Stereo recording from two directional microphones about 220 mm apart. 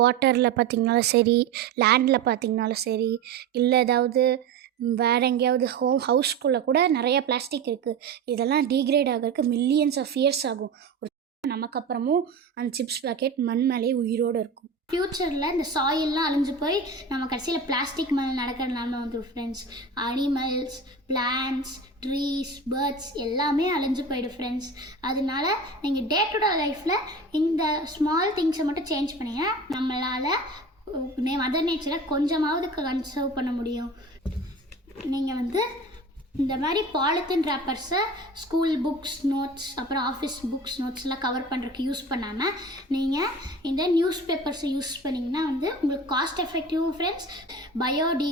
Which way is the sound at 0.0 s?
50° right (ahead or behind).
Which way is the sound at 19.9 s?
20° right (ahead or behind).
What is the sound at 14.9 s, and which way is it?
A woman's voice, 20° right (ahead or behind).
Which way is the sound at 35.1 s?
15° right (ahead or behind).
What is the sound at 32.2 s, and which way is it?
A woman's voice, 20° right (ahead or behind).